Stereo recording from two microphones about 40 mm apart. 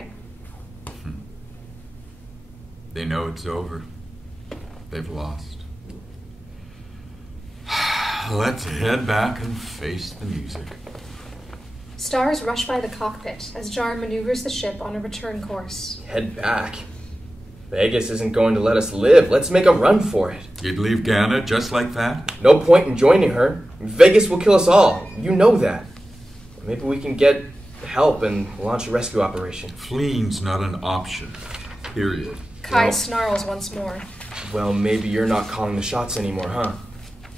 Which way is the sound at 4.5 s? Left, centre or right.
Centre.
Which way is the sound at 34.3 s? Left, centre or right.
Centre.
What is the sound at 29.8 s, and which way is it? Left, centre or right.
Speech, centre.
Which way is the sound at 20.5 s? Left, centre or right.
Centre.